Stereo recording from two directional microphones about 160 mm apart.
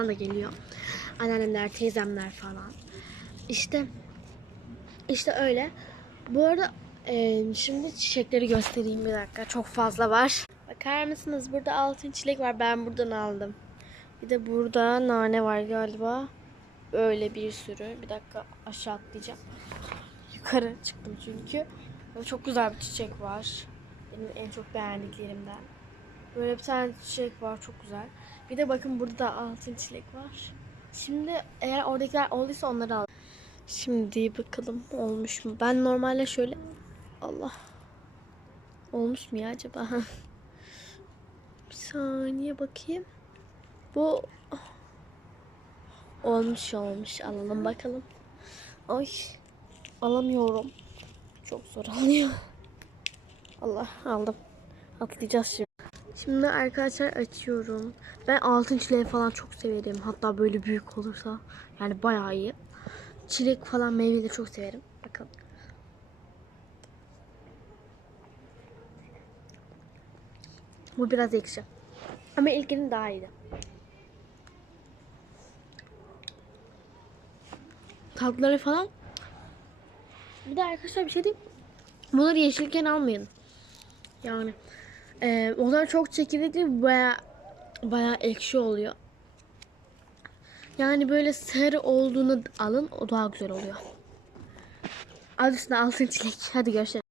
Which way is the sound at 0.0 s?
25° left (ahead or behind).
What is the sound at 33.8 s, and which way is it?
Speech, centre (ahead or behind).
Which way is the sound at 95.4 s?
20° left (ahead or behind).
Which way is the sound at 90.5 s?
20° left (ahead or behind).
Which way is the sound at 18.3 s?
15° right (ahead or behind).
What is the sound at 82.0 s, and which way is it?
Speech, 30° left (ahead or behind).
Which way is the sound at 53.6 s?
15° right (ahead or behind).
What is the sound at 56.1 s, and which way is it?
Speech, 15° left (ahead or behind).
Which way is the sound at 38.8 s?
Centre (ahead or behind).